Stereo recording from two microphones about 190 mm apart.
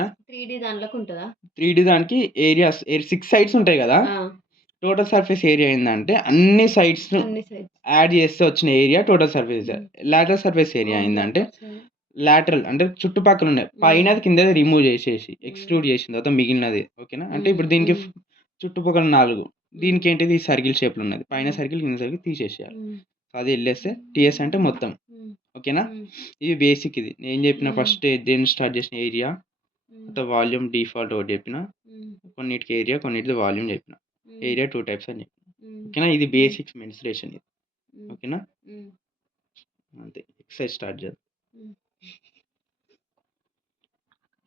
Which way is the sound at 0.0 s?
65° left (ahead or behind).